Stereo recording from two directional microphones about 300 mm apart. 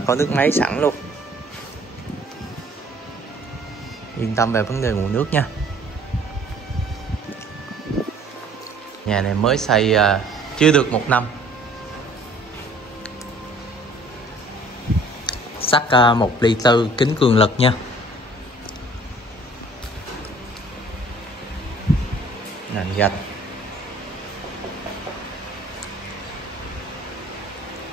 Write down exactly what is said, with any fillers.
có nước máy sẵn luôn. Yên tâm về vấn đề nguồn nước nha. Nhà này mới xây uh, chưa được một năm. Sắt uh, một ly tư, kính cường lực nha. Nền gạch.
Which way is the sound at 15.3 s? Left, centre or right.
Centre.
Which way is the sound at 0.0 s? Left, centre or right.
Centre.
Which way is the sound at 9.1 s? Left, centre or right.
Centre.